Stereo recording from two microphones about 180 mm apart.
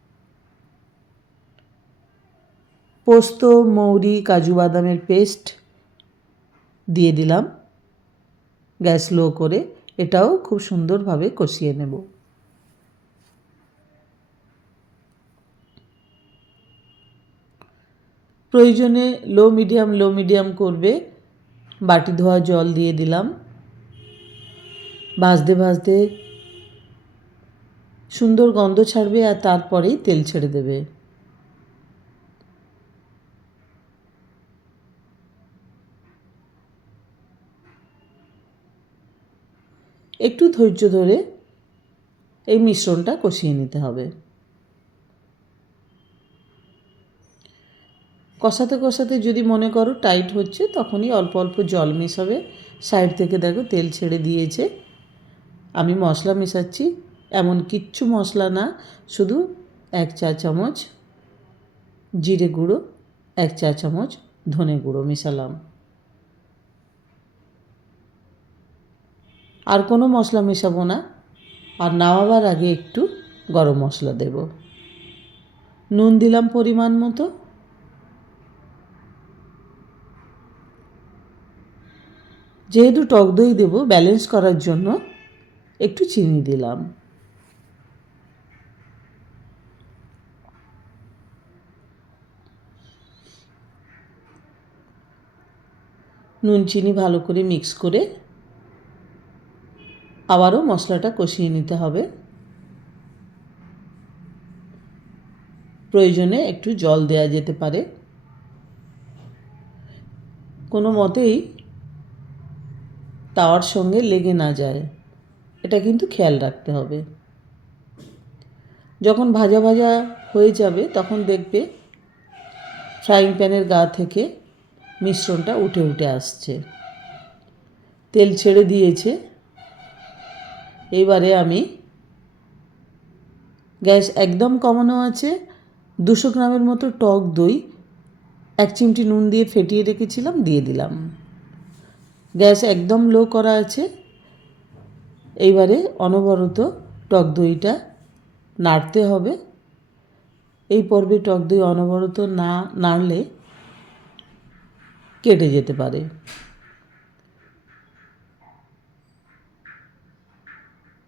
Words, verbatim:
পোস্ত, মৌরি, কাজু বাদামের পেস্ট দিয়ে দিলাম গ্যাস লো করে। এটাও খুব সুন্দরভাবে কষিয়ে নেব। প্রয়োজনে লো মিডিয়াম লো মিডিয়াম করবে। বাটি ধোয়া জল দিয়ে দিলাম। ভাজতে ভাজতে সুন্দর গন্ধ ছাড়বে আর তারপরেই তেল ছেড়ে দেবে। একটু ধৈর্য ধরে এই মিশ্রণটা কষিয়ে নিতে হবে। কষাতে কষাতে যদি মনে করো টাইট হচ্ছে তখনই অল্প অল্প জল মেশাবে। সাইড থেকে দেখো তেল ছেড়ে দিয়েছে। আমি মশলা মেশাচ্ছি, এমন কিচ্ছু মশলা না, শুধু এক চা চামচ জিরে গুঁড়ো, এক চা চামচ ধনে গুঁড়ো মেশালাম। আর কোনো মশলা মেশাবো না। আর নামাবার আগে একটু গরম মশলা দেব। নুন দিলাম পরিমাণ মতো। যেহেতু টক দই দেব, ব্যালেন্স করার জন্য একটু চিনি দিলাম। নুন চিনি ভালো করে মিক্স করে আবারও মশলাটা কষিয়ে নিতে হবে। প্রয়োজনে একটু জল দেওয়া যেতে পারে। কোনো মতেই তাওয়ার সঙ্গে লেগে না যায়, এটা কিন্তু খেয়াল রাখতে হবে। যখন ভাজা ভাজা হয়ে যাবে তখন দেখবে ফ্রাইং প্যানের গা থেকে মিশ্রণটা উঠে উঠে আসছে, তেল ছেড়ে দিয়েছে। এইবারে আমি গ্যাস একদম কমানো আছে। দুশো গ্রামের মতো টক দই এক চিমটি নুন দিয়ে ফেটিয়ে রেখেছিলাম, দিয়ে দিলাম। গ্যাস একদম লো করা আছে। এইবারে অনবরত টক দইটা নাড়তে হবে। এই পর্বে টক দই অনবরত না নাড়লে কেটে যেতে পারে।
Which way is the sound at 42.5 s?
20° right (ahead or behind).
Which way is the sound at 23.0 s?
25° right (ahead or behind).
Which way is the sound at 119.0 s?
20° right (ahead or behind).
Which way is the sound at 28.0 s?
20° right (ahead or behind).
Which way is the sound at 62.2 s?
20° right (ahead or behind).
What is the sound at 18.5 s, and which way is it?
Speech, 20° right (ahead or behind).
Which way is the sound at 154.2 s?
25° right (ahead or behind).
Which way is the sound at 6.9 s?
25° right (ahead or behind).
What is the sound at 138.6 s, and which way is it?
Speech, 20° right (ahead or behind).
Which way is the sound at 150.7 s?
20° right (ahead or behind).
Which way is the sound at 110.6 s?
25° right (ahead or behind).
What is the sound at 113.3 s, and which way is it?
Speech, 25° right (ahead or behind).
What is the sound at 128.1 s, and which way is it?
Speech, 25° right (ahead or behind).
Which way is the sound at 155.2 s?
25° right (ahead or behind).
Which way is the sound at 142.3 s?
20° right (ahead or behind).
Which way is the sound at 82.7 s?
25° right (ahead or behind).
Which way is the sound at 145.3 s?
25° right (ahead or behind).